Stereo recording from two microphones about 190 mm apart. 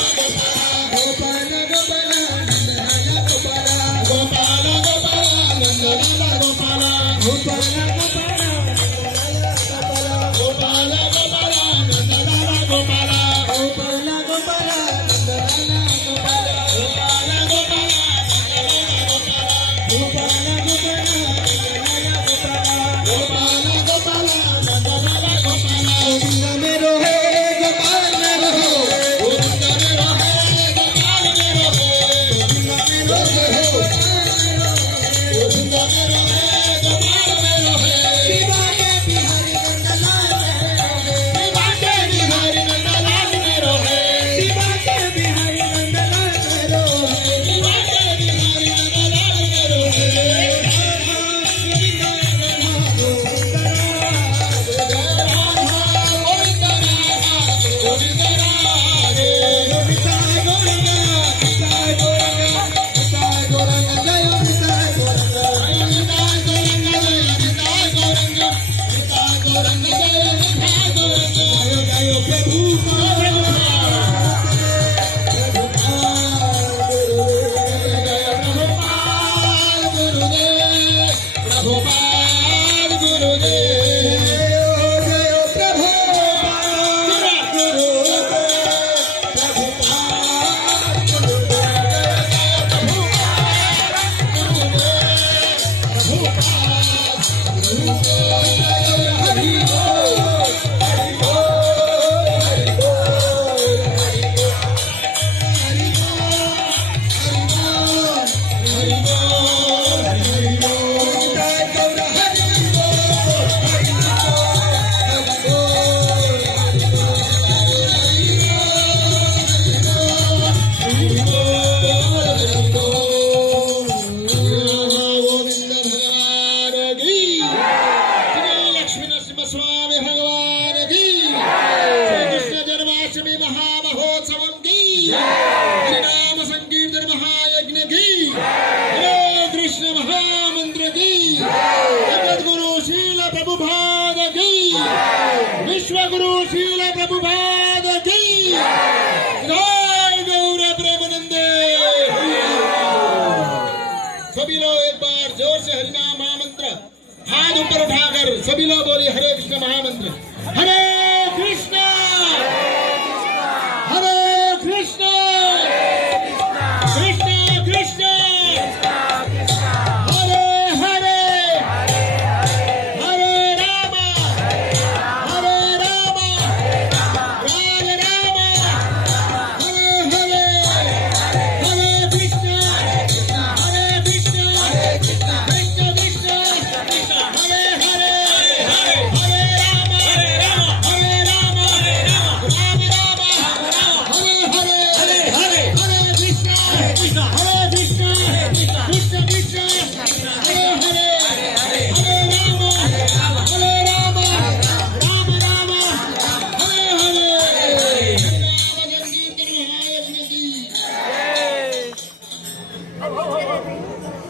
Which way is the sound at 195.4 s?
20° right (ahead or behind).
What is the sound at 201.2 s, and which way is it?
Music, 30° right (ahead or behind).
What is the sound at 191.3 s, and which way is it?
Music, 35° right (ahead or behind).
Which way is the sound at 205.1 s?
10° right (ahead or behind).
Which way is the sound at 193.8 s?
65° right (ahead or behind).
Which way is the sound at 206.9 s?
35° right (ahead or behind).